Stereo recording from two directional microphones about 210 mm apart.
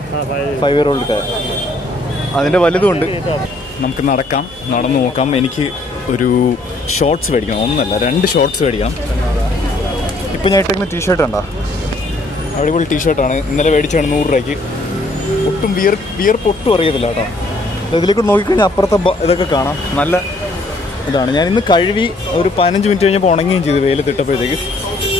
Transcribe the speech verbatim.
Five year old അതിൻ്റെ വലുതുണ്ട്. നമുക്ക് നടക്കാം, നടന്നു നോക്കാം. എനിക്ക് ഒരു ഷോർട്സ് മേടിക്കണം, ഒന്നല്ല രണ്ട് ഷോർട്സ് മേടിക്കണം. ഇപ്പം ഞാൻ ഇട്ടേക്കുന്ന ടീഷർട്ട് ഉണ്ടോ, അടിപൊളി ടീഷർട്ടാണ്. ഇന്നലെ മേടിച്ചാണ് നൂറ് രൂപയ്ക്ക്. ഒട്ടും വിയർ വിയർപ്പ് ഒട്ടും അറിയത്തില്ല കേട്ടോ. ഇതിലേക്ക് നോക്കിക്കഴിഞ്ഞാൽ അപ്പുറത്തെ ഇതൊക്കെ കാണാം, നല്ല ഇതാണ്. ഞാൻ ഇന്ന് കഴുകി ഒരു പതിനഞ്ച് മിനിറ്റ് കഴിഞ്ഞപ്പോൾ ഉണങ്ങുകയും ചെയ്തു വെയിലത്തിട്ടപ്പോഴത്തേക്ക്.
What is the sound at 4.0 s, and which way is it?
Speech, 35° left (ahead or behind).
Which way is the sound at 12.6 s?
35° left (ahead or behind).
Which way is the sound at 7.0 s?
35° left (ahead or behind).